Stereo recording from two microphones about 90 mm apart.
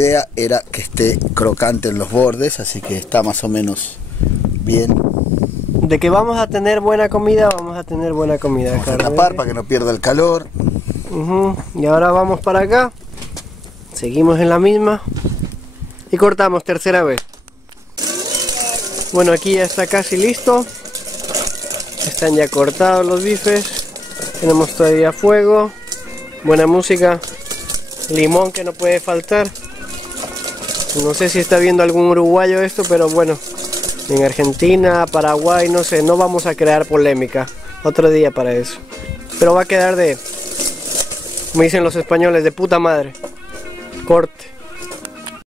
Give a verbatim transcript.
La idea era que esté crocante en los bordes, así que está más o menos bien. De que vamos a tener buena comida, vamos a tener buena comida. Vamos a tapar para que no pierda el calor. Uh-huh. Y ahora vamos para acá. Seguimos en la misma. Y cortamos tercera vez. Bueno, aquí ya está casi listo. Están ya cortados los bifes. Tenemos todavía fuego. Buena música. Limón que no puede faltar. No sé si está viendo algún uruguayo esto, pero bueno. En Argentina, Paraguay, no sé, no vamos a crear polémica. Otro día para eso. Pero va a quedar de, como dicen los españoles, de puta madre. Corte.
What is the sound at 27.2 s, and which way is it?
Cat, 45° right (ahead or behind).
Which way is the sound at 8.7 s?
20° left (ahead or behind).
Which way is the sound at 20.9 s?
40° right (ahead or behind).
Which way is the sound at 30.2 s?
45° right (ahead or behind).